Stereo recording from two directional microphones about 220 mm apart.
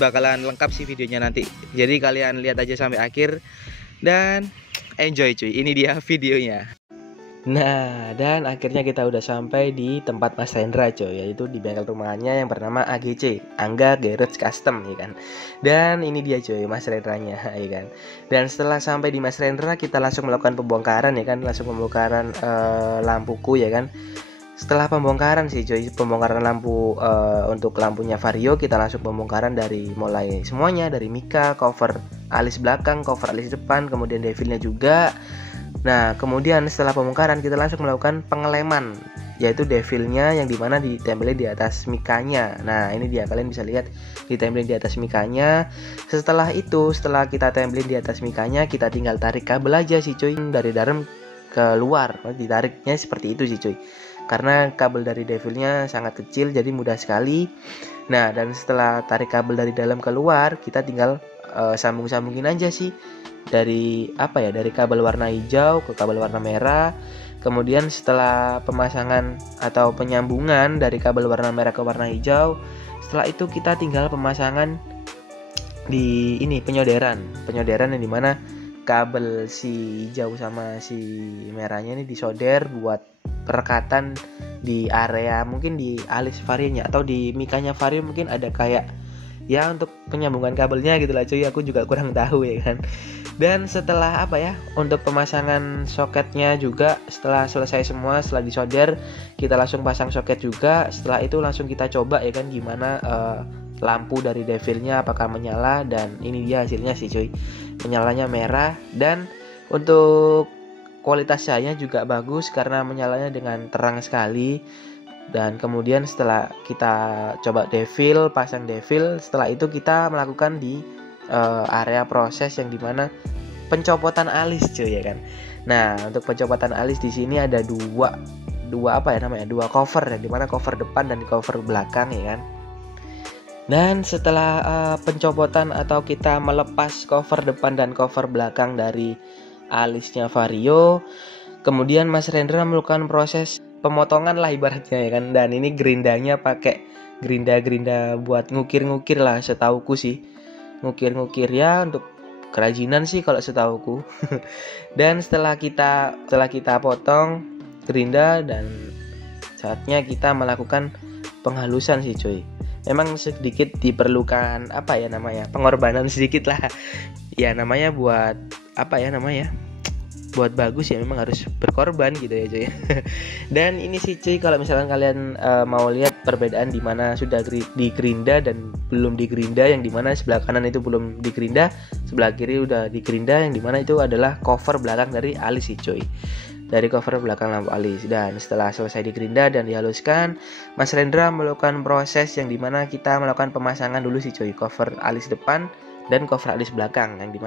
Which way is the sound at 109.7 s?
20° left (ahead or behind).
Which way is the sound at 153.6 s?
20° left (ahead or behind).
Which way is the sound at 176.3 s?
20° left (ahead or behind).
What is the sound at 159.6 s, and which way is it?
Speech, 20° left (ahead or behind).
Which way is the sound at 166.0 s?
35° left (ahead or behind).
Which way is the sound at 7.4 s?
30° left (ahead or behind).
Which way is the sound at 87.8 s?
25° left (ahead or behind).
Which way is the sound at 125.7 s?
20° left (ahead or behind).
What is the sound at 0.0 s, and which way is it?
Speech, 50° left (ahead or behind).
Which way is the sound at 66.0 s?
20° left (ahead or behind).